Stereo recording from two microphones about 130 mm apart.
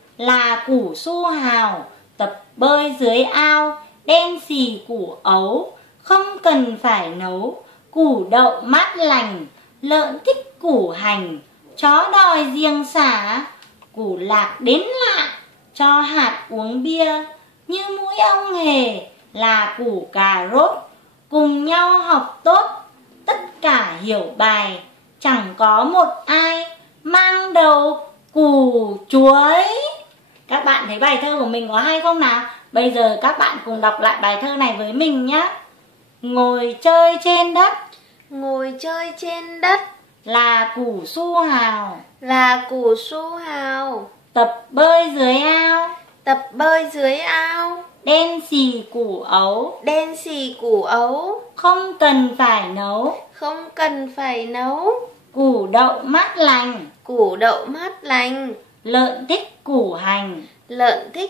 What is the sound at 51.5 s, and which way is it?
Child singing, 40° left (ahead or behind).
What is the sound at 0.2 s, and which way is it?
A child's voice, 50° left (ahead or behind).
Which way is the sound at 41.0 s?
40° left (ahead or behind).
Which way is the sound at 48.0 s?
40° left (ahead or behind).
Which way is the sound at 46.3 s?
Centre (ahead or behind).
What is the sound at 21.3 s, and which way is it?
A woman's voice, 45° left (ahead or behind).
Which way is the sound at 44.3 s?
40° left (ahead or behind).